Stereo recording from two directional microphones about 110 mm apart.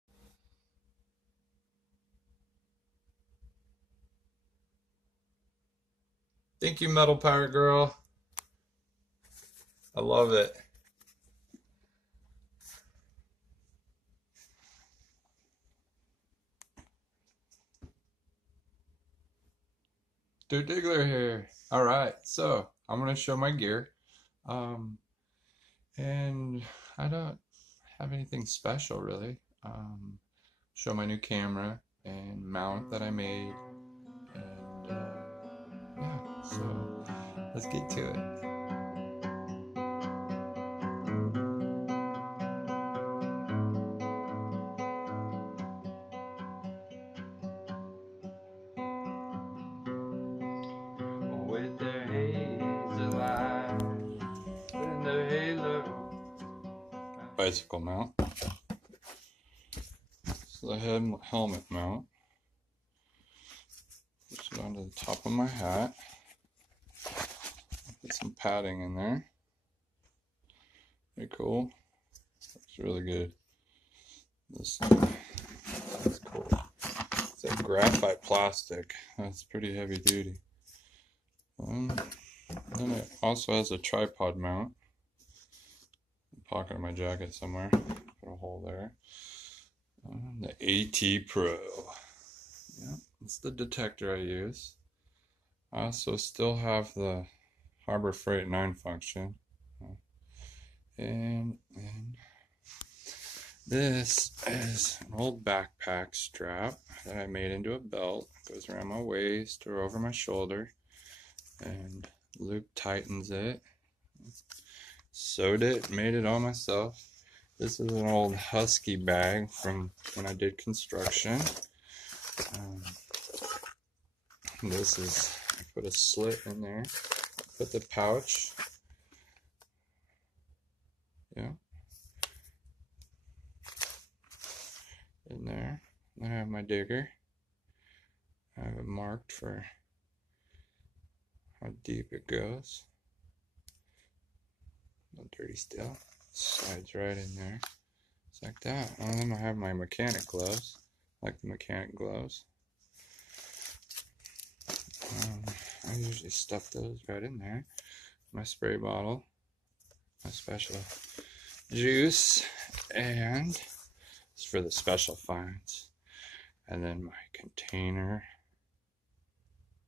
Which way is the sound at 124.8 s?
20° left (ahead or behind).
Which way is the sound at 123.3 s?
30° left (ahead or behind).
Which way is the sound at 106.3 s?
15° right (ahead or behind).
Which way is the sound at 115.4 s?
5° right (ahead or behind).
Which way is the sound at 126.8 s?
35° left (ahead or behind).